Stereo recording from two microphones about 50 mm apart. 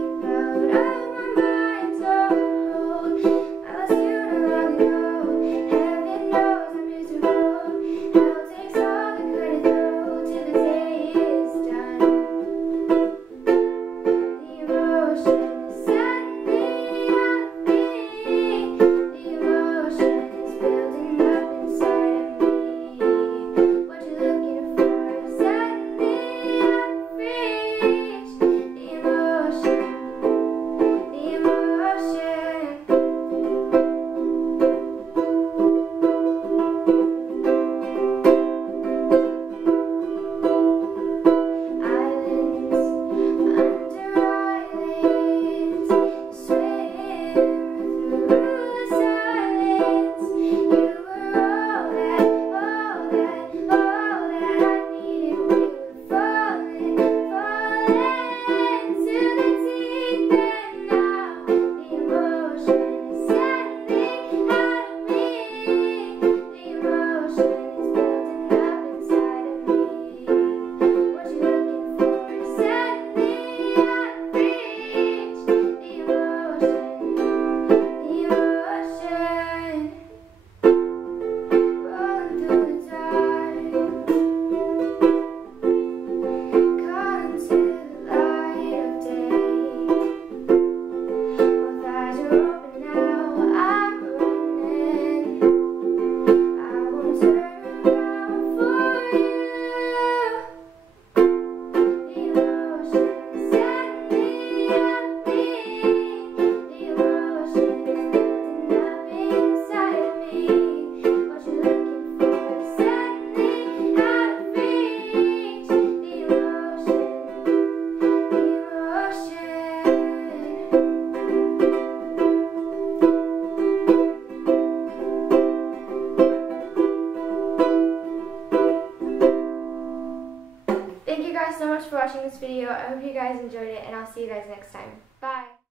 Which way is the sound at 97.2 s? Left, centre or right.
Centre.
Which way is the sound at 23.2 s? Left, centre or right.
Centre.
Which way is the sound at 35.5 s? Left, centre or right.
Centre.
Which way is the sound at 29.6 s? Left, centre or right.
Centre.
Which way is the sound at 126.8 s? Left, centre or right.
Centre.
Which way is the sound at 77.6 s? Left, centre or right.
Centre.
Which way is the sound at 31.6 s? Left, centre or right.
Left.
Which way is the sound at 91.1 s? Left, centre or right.
Centre.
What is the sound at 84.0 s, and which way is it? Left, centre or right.
Music, centre.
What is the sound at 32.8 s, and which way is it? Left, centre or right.
Music, centre.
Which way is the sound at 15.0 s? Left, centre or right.
Centre.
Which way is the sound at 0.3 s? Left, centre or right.
Centre.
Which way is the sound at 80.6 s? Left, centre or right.
Centre.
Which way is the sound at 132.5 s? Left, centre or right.
Centre.